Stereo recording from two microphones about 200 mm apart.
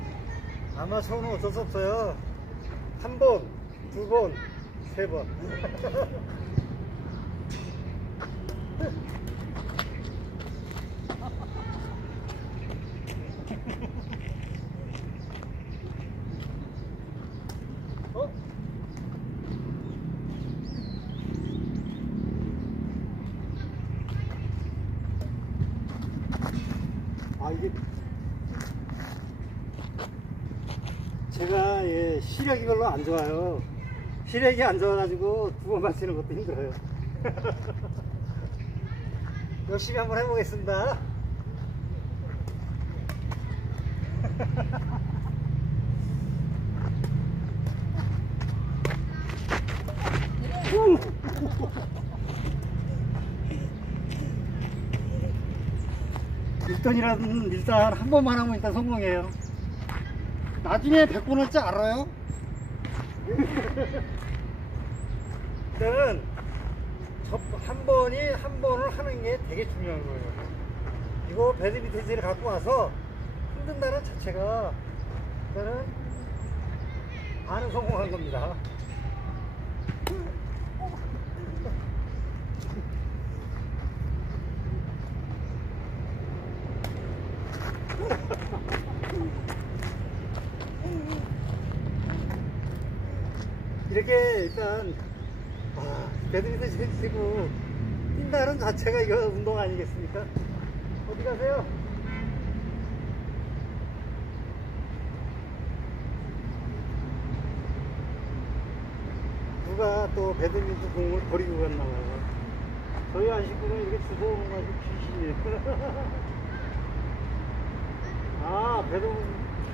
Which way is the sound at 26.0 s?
20° left (ahead or behind).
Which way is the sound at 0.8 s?
15° left (ahead or behind).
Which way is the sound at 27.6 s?
15° left (ahead or behind).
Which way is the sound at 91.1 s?
25° left (ahead or behind).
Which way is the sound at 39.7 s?
15° left (ahead or behind).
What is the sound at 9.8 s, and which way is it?
Vehicle, 25° left (ahead or behind).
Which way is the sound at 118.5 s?
10° left (ahead or behind).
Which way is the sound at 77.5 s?
10° left (ahead or behind).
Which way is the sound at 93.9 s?
20° left (ahead or behind).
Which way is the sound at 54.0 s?
35° left (ahead or behind).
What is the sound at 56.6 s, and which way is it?
Speech, 15° left (ahead or behind).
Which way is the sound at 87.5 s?
15° left (ahead or behind).